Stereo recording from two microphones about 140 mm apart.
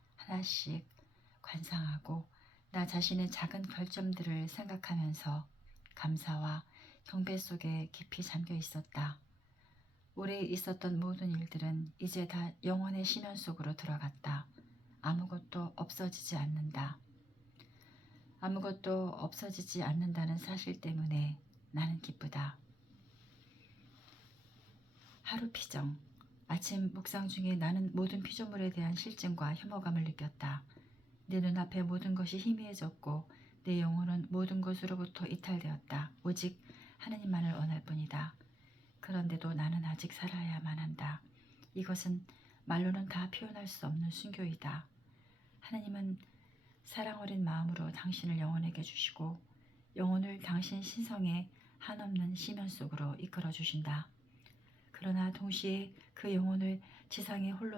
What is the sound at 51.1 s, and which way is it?
Speech, 10° left (ahead or behind).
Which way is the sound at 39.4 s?
15° left (ahead or behind).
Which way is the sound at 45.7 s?
10° left (ahead or behind).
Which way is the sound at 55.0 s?
15° left (ahead or behind).